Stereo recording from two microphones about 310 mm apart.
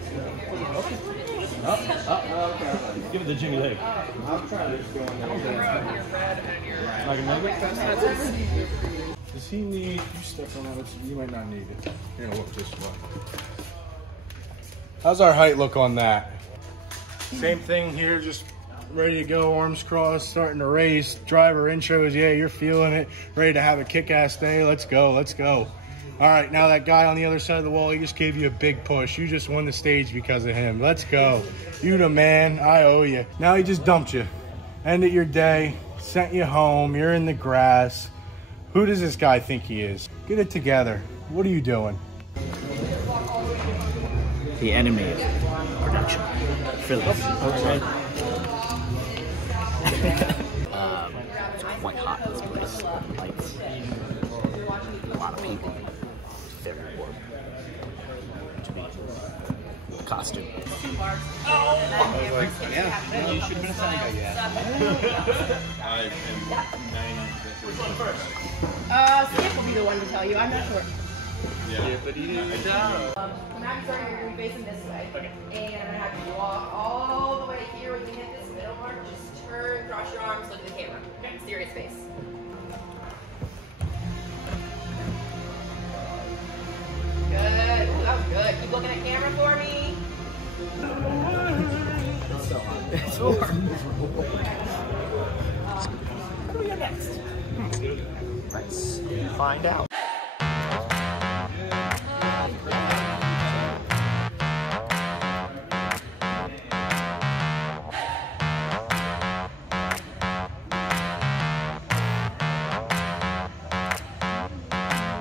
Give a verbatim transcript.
Oh, oh, oh, okay. Give it the Jimmy leg. I'll try this going like a nugget? Does he need, you step on that, you might not need it. You're gonna look this way. How's our height look on that? Same thing here, just ready to go, arms crossed, starting to race. Driver intros, yeah, you're feeling it. Ready to have a kick-ass day, let's go, let's go. All right, now that guy on the other side of the wall, he just gave you a big push. You just won the stage because of him. Let's go. You the man, I owe you. Now he just dumped you. Ended your day, sent you home, you're in the grass. Who does this guy think he is? Get it together. What are you doing? The enemy production. Phillips. Okay. um, it's quite hot in this place. Lights. A lot of people. Very warm. To be costume. Oh! I was like, yeah, no, you should have been a sound guy yet. I am ninety percent sure. Which one first? Uh, Skip will be the one to tell you. I'm not sure. Yeah, yeah but he didn't know. Um, when I'm starting, you're going to be facing this way. Okay. And I'm going to have you walk all the way here when you hit this middle mark. Just turn, cross your arms, look at the camera. Okay. Serious face. Good. Ooh, that was good. Keep looking at camera for me. It's so hot. It's so hard. What do we got next? Let's find out.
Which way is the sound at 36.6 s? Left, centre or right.
Centre.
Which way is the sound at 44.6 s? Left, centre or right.
Right.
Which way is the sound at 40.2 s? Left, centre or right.
Centre.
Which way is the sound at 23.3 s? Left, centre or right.
Right.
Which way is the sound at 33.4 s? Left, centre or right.
Centre.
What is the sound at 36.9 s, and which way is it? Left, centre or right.
Speech, centre.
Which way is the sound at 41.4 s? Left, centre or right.
Centre.